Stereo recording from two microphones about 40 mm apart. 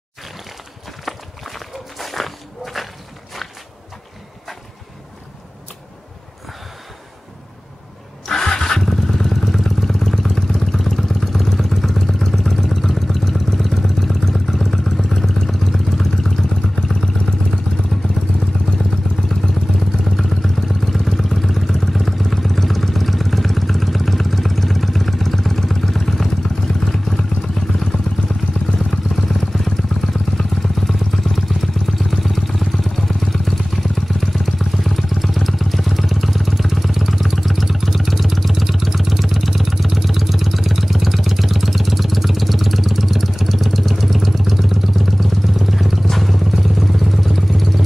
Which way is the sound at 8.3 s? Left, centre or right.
Centre.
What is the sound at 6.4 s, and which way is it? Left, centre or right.
Snort, centre.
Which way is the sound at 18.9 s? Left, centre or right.
Centre.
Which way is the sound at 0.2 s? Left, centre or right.
Centre.